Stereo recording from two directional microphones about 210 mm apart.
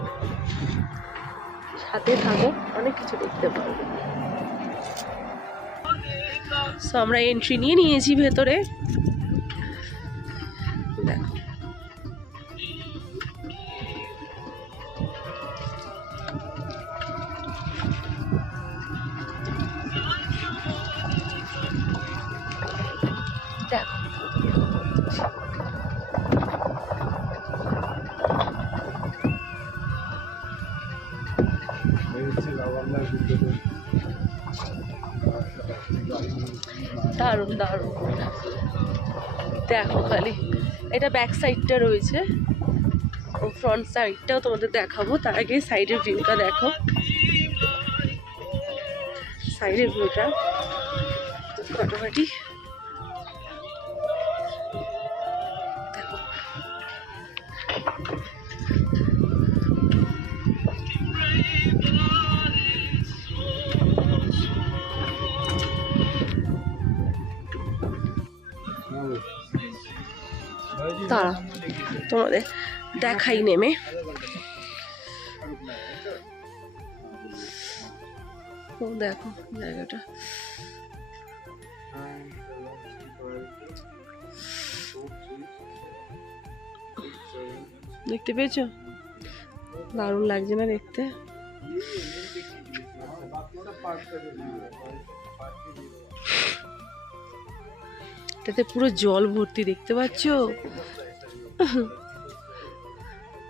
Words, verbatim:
সাথে থাকো, অনেক কিছু দেখতে পারবে। সো আমরা এন্ট্রি নিয়ে নিয়েছি ভেতরে। দেখো দেখো দারুণ দারুণ। দেখো খালি এটা ব্যাক সাইডটা রয়েছে, ও ফ্রন্ট সাইডটাও তোমাদের দেখাবো। তার আগে সাইডের ভিউটা দেখো, সাইডের ভিউটা ফাটাফাটি। দেখো তারা তোমাদের দেখাই নেমে। দেখো জায়গাটা দেখতে পেয়েছো? দারুণ লাগছে না দেখতে? এটাতে পুরো জল ভর্তি, দেখতে পাচ্ছ?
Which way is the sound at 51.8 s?
5° left (ahead or behind).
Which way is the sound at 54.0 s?
Centre (ahead or behind).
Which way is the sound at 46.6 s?
25° right (ahead or behind).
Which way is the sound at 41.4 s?
5° left (ahead or behind).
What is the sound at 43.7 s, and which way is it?
A woman's voice, 5° right (ahead or behind).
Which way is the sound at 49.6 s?
10° left (ahead or behind).